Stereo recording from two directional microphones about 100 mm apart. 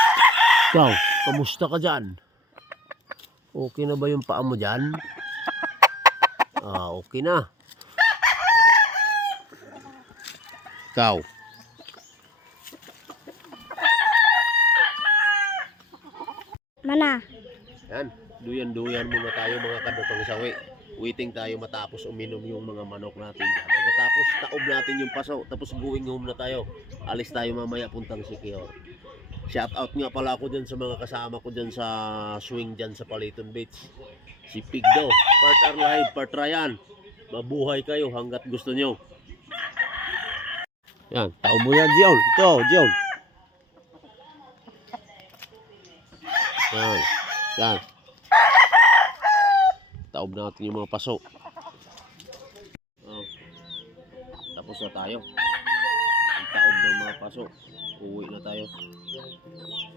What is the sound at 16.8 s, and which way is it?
Speech, 20° left (ahead or behind).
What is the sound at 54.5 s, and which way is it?
Chicken, 80° right.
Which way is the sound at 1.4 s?
65° right (ahead or behind).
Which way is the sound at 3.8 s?
30° right (ahead or behind).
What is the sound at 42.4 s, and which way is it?
Chicken, 40° right (ahead or behind).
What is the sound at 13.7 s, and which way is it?
Chicken, 5° left (ahead or behind).